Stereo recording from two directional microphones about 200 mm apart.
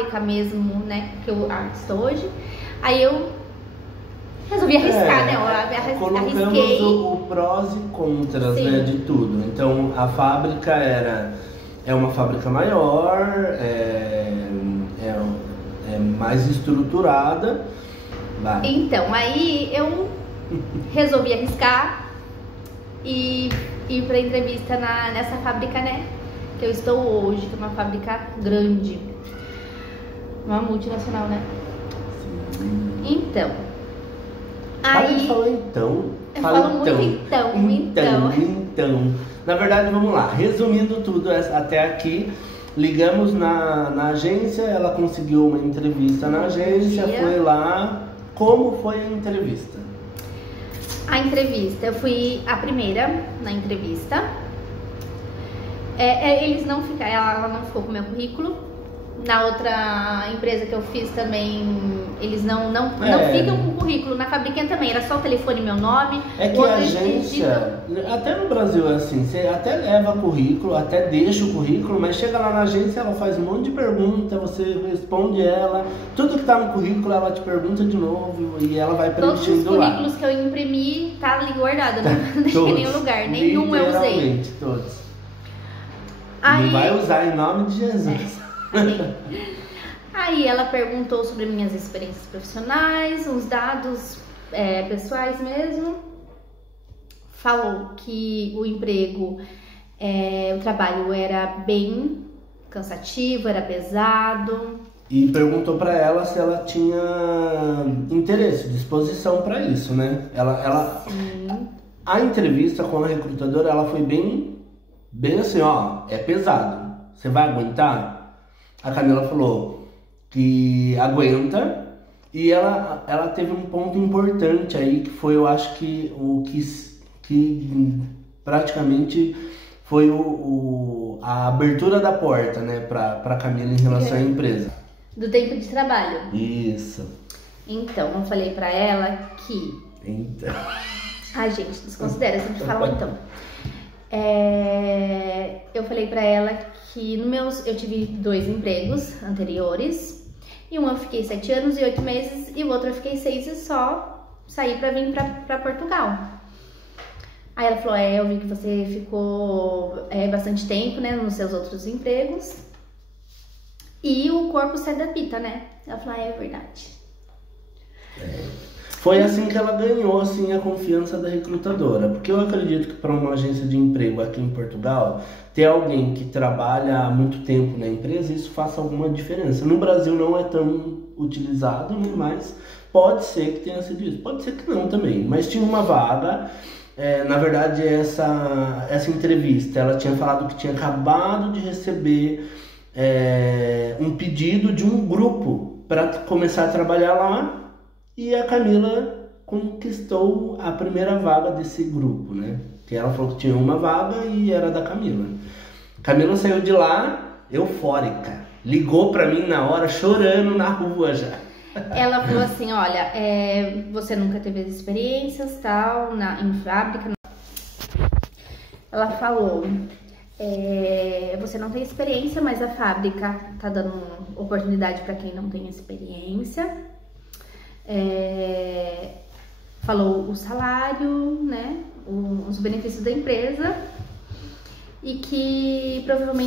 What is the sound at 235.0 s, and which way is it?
A woman's voice, 10° left (ahead or behind).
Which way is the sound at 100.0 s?
10° left (ahead or behind).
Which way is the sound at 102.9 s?
10° left (ahead or behind).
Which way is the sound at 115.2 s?
15° right (ahead or behind).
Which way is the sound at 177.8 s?
20° right (ahead or behind).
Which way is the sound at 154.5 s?
10° left (ahead or behind).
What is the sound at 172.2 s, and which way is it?
A man's voice, 10° right (ahead or behind).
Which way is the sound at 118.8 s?
15° right (ahead or behind).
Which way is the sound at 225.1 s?
15° left (ahead or behind).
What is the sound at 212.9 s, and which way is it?
A woman's voice, 10° left (ahead or behind).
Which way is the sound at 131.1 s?
15° right (ahead or behind).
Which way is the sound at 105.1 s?
15° right (ahead or behind).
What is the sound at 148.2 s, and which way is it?
Speech, 10° left (ahead or behind).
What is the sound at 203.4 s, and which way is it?
Speech, 10° right (ahead or behind).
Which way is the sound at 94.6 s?
5° left (ahead or behind).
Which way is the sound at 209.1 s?
10° right (ahead or behind).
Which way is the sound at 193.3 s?
5° right (ahead or behind).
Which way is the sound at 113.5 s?
15° right (ahead or behind).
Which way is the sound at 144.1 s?
15° left (ahead or behind).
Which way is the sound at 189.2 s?
10° right (ahead or behind).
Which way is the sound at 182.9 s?
10° right (ahead or behind).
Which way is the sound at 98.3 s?
5° left (ahead or behind).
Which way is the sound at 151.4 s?
10° left (ahead or behind).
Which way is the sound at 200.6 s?
10° right (ahead or behind).